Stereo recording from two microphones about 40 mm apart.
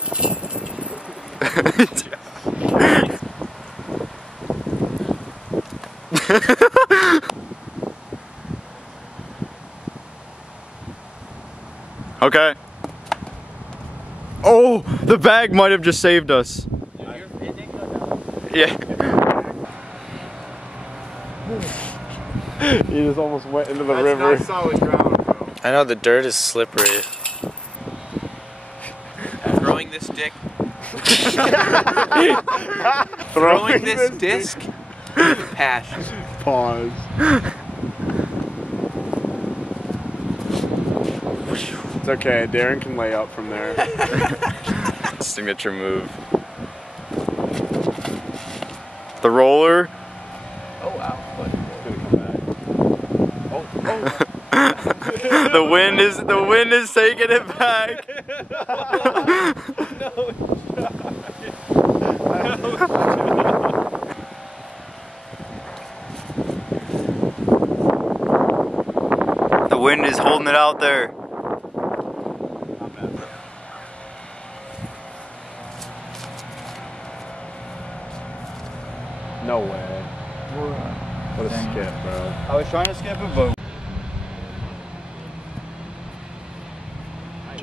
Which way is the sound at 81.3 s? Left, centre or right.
Left.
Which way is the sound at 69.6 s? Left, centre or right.
Centre.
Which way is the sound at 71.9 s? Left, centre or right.
Centre.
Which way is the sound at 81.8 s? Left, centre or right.
Centre.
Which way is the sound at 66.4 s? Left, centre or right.
Centre.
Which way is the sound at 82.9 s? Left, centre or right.
Centre.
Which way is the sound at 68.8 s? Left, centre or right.
Right.